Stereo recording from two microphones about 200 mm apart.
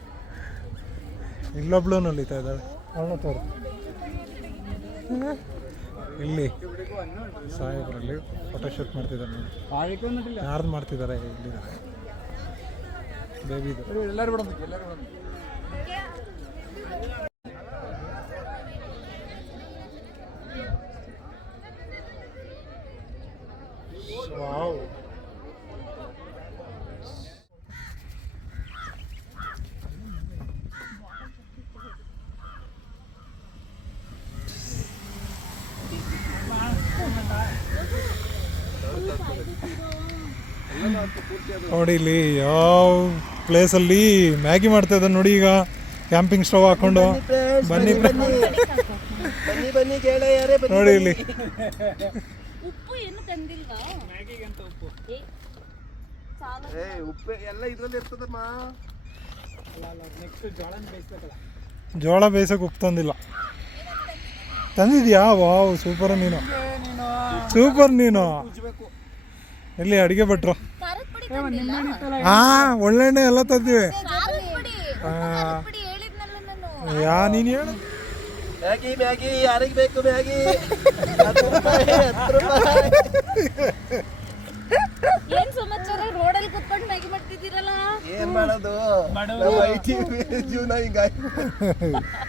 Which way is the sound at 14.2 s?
25° left (ahead or behind).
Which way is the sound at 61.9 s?
5° right (ahead or behind).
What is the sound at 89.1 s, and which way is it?
Speech, 5° right (ahead or behind).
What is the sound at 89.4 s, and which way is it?
Speech, 20° right (ahead or behind).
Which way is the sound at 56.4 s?
Centre (ahead or behind).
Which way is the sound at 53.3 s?
45° right (ahead or behind).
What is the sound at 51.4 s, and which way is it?
Speech, 50° right (ahead or behind).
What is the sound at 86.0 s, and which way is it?
Vehicle, 30° left (ahead or behind).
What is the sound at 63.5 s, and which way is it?
Crow, 60° right (ahead or behind).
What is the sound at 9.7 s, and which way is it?
A man's voice, 40° left (ahead or behind).